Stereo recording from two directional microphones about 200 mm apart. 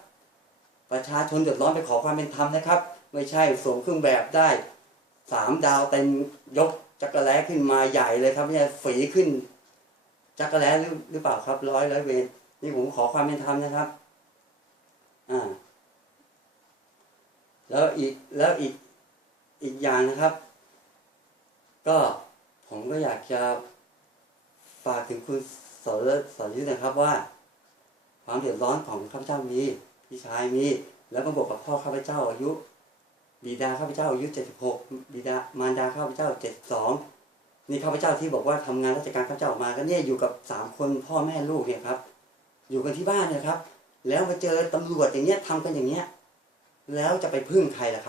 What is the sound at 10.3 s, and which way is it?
Speech, 40° left (ahead or behind).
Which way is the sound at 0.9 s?
40° left (ahead or behind).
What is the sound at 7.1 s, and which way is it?
Speech, 35° left (ahead or behind).